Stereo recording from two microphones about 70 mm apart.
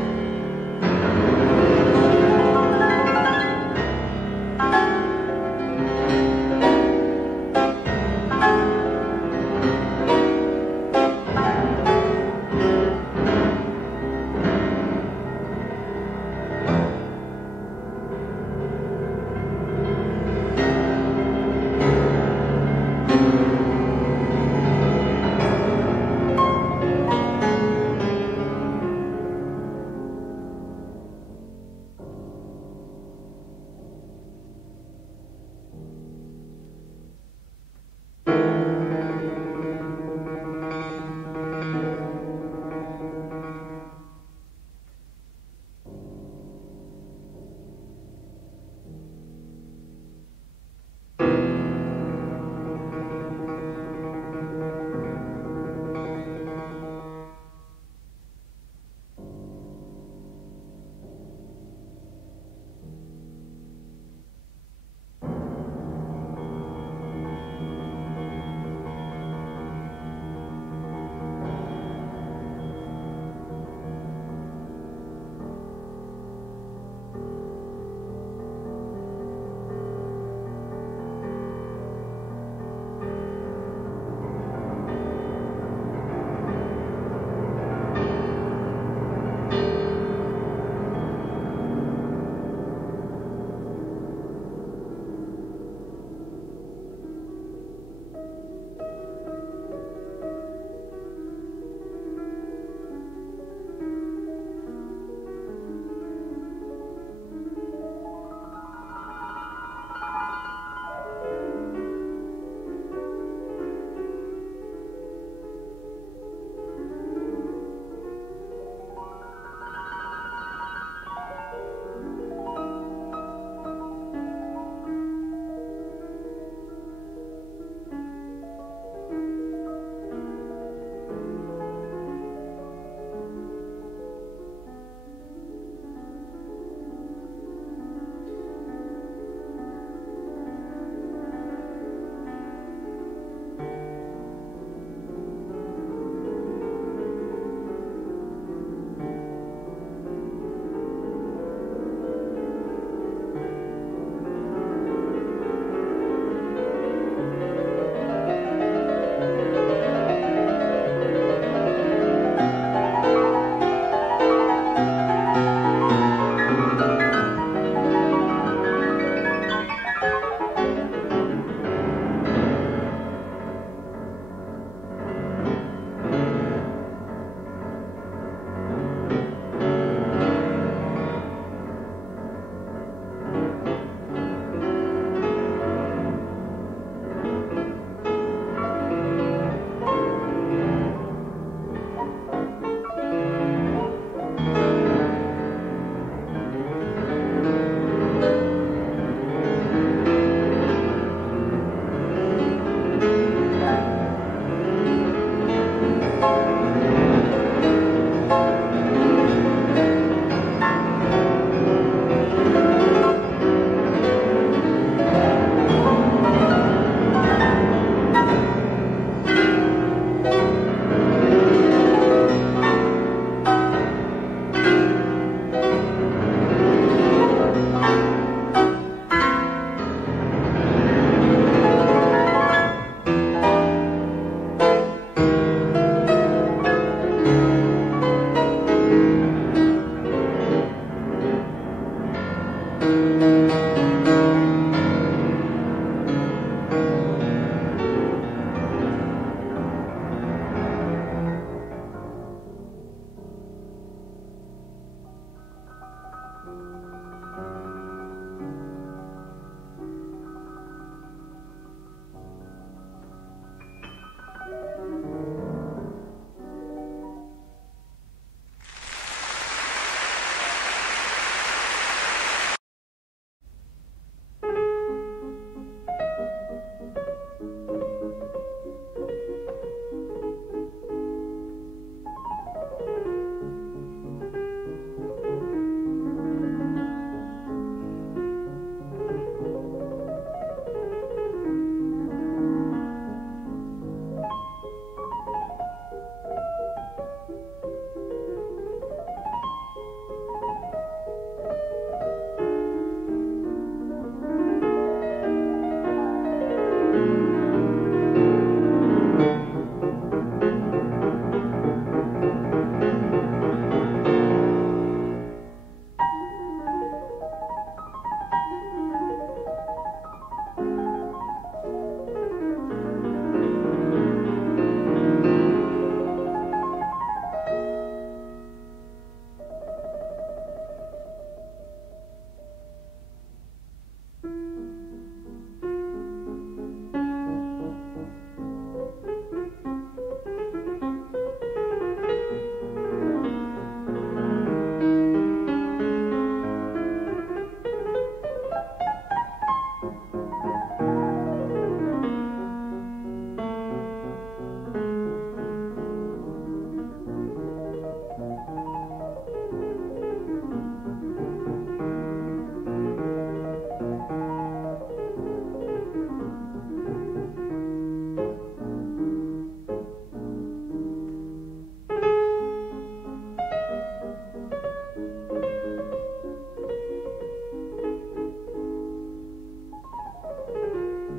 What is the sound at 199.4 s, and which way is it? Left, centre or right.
Music, centre.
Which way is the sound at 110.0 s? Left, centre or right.
Centre.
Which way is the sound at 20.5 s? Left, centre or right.
Left.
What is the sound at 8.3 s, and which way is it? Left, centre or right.
Music, centre.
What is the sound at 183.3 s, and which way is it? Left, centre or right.
Music, centre.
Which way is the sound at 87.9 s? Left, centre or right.
Left.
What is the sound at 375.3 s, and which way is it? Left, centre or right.
Music, centre.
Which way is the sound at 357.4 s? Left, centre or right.
Centre.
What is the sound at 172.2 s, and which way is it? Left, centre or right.
Music, left.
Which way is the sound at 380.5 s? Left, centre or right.
Centre.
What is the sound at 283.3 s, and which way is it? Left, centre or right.
Music, left.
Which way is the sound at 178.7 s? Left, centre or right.
Centre.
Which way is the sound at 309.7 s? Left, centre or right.
Centre.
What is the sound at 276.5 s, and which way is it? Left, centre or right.
Music, centre.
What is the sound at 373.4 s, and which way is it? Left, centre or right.
Music, centre.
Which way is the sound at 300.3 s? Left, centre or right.
Centre.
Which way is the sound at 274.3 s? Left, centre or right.
Left.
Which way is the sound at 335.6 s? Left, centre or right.
Left.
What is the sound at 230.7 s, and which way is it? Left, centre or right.
Music, centre.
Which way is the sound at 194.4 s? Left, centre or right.
Centre.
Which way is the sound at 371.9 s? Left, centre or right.
Centre.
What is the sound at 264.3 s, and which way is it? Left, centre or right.
Music, centre.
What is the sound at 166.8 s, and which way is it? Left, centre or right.
Music, centre.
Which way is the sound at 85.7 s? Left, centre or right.
Centre.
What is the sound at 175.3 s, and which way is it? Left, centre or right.
Music, centre.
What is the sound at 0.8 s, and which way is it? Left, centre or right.
Music, left.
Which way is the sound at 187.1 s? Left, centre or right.
Centre.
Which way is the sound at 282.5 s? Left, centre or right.
Centre.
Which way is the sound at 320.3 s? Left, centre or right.
Centre.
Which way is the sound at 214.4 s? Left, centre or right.
Centre.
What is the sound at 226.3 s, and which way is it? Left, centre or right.
Music, centre.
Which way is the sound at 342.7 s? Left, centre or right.
Centre.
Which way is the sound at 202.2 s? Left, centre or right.
Centre.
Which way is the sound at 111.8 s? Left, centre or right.
Centre.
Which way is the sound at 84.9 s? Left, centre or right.
Left.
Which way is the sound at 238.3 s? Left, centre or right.
Centre.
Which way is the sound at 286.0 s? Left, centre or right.
Centre.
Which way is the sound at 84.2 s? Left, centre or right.
Centre.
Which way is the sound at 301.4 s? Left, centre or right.
Centre.